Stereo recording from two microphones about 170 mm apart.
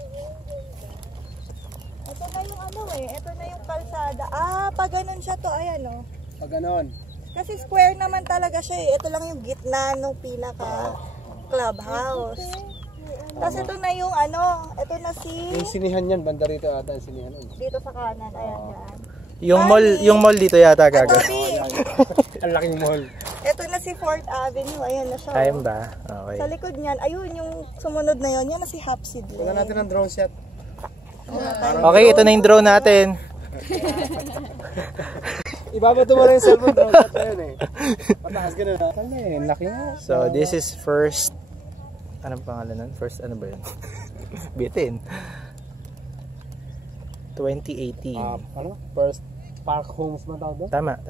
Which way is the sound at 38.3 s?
45° right (ahead or behind).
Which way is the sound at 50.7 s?
10° right (ahead or behind).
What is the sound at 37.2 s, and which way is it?
Speech, 15° left (ahead or behind).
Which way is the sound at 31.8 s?
10° right (ahead or behind).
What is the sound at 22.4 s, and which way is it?
Speech, 65° left (ahead or behind).